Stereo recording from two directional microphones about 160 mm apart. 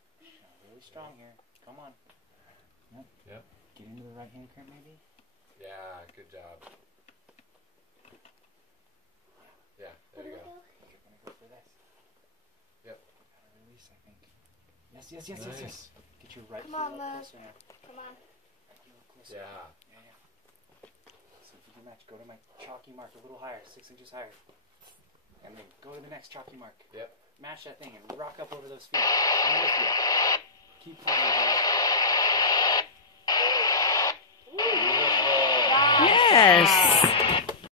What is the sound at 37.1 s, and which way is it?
Music, 35° left (ahead or behind).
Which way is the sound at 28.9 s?
20° left (ahead or behind).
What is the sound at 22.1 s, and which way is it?
Speech, 35° right (ahead or behind).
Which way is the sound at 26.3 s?
25° right (ahead or behind).